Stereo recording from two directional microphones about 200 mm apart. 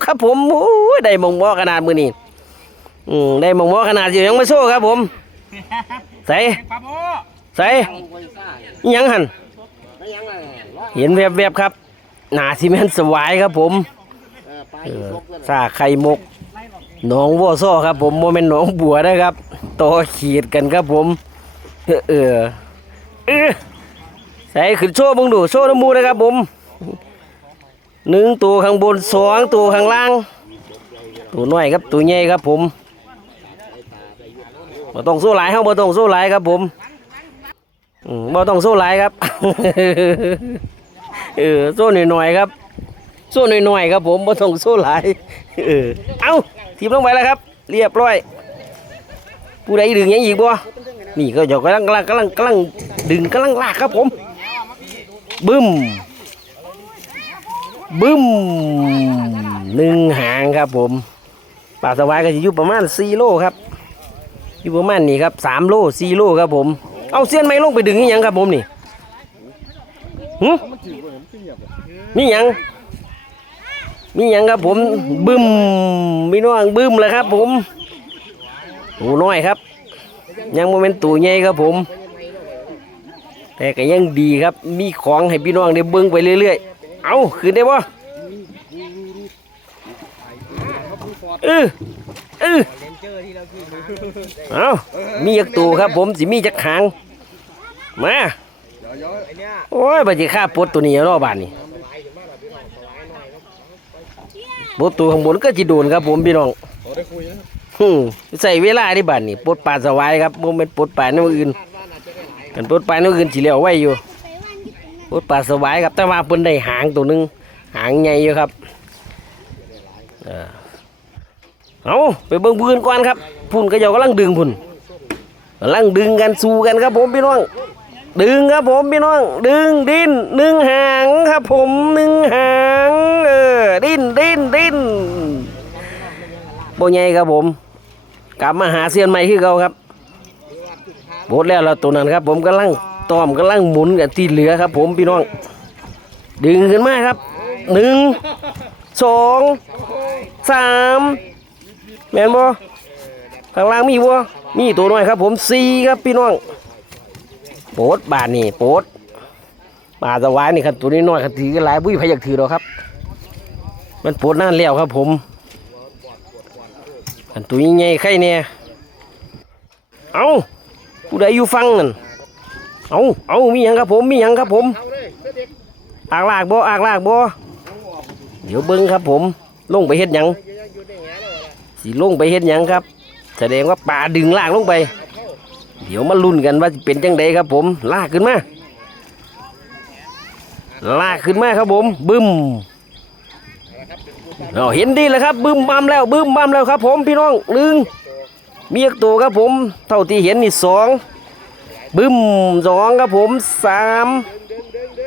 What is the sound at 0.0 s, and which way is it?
Speech, 5° right (ahead or behind).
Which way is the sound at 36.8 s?
50° right (ahead or behind).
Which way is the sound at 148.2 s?
55° right (ahead or behind).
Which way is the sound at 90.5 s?
55° left (ahead or behind).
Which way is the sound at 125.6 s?
5° right (ahead or behind).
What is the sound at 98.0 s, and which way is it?
Speech, 5° right (ahead or behind).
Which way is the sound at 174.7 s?
55° left (ahead or behind).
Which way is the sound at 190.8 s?
Centre (ahead or behind).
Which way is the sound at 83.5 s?
Centre (ahead or behind).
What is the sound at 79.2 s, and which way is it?
Speech, 5° right (ahead or behind).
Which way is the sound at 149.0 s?
5° left (ahead or behind).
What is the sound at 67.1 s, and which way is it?
Speech, 5° right (ahead or behind).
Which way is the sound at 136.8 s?
5° right (ahead or behind).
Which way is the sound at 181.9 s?
5° left (ahead or behind).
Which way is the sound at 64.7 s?
5° right (ahead or behind).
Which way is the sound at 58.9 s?
25° left (ahead or behind).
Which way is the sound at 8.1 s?
25° left (ahead or behind).